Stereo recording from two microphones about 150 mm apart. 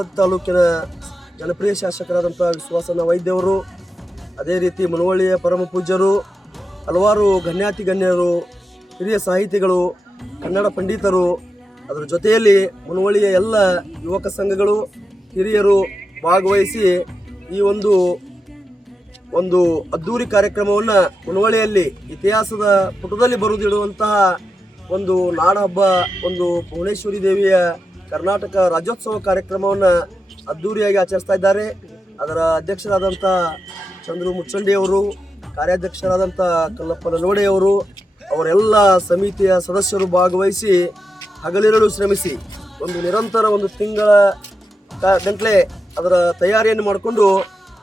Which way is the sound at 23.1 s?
20° left (ahead or behind).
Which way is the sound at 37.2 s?
25° left (ahead or behind).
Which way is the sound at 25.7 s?
20° left (ahead or behind).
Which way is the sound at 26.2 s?
Centre (ahead or behind).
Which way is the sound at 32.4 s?
20° left (ahead or behind).